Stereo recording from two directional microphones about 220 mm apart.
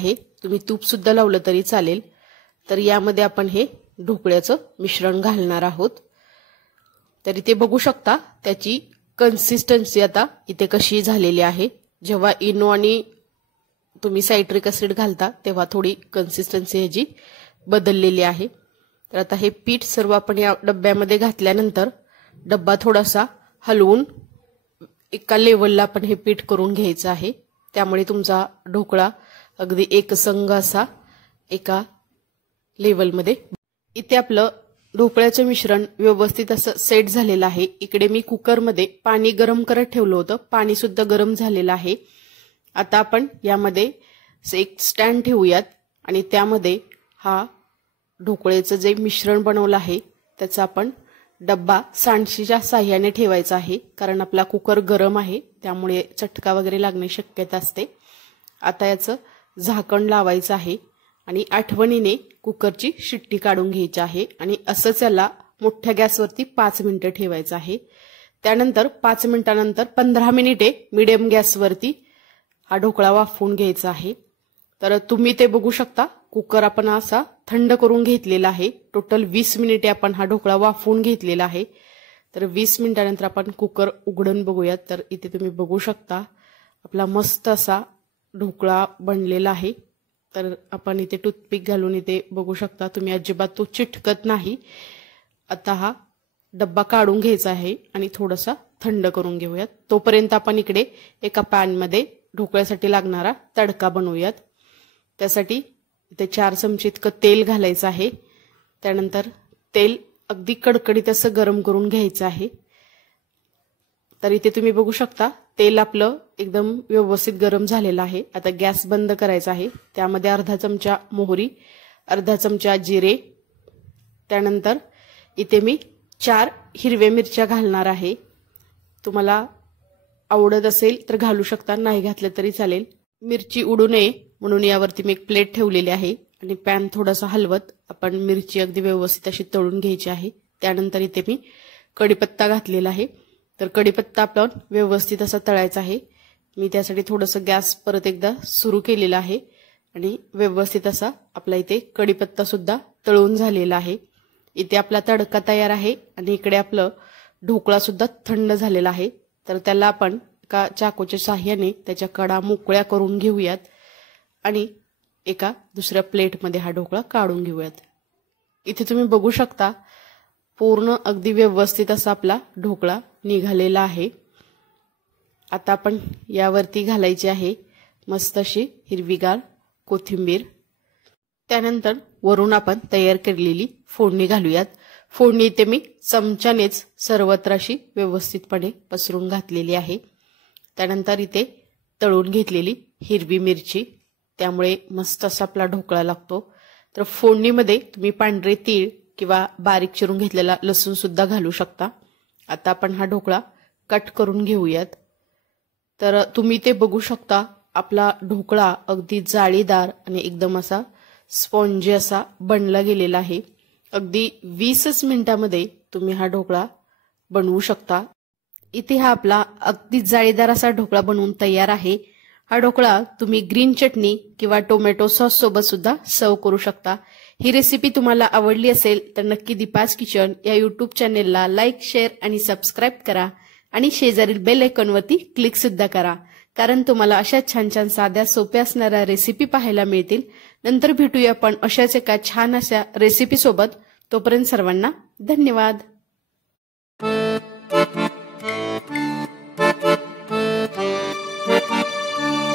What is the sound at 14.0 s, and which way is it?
A woman's voice, 35° right (ahead or behind).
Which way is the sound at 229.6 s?
40° right (ahead or behind).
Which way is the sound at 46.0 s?
40° right (ahead or behind).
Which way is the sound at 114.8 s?
35° right (ahead or behind).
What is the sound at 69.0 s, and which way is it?
Speech, 35° right (ahead or behind).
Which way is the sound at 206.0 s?
35° right (ahead or behind).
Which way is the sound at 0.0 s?
35° right (ahead or behind).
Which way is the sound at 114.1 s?
35° right (ahead or behind).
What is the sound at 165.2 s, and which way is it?
A woman's voice, 35° right (ahead or behind).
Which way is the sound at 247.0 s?
Centre (ahead or behind).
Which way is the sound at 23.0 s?
40° right (ahead or behind).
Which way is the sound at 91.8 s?
40° right (ahead or behind).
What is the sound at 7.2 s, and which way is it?
A woman's voice, 40° right (ahead or behind).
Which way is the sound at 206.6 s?
35° right (ahead or behind).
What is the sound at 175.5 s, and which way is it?
A woman's voice, 35° right (ahead or behind).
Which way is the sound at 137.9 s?
40° right (ahead or behind).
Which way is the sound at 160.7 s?
35° right (ahead or behind).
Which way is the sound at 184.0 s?
35° right (ahead or behind).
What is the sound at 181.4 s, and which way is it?
A woman's voice, 35° right (ahead or behind).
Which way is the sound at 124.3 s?
35° right (ahead or behind).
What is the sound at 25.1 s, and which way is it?
Speech, 40° right (ahead or behind).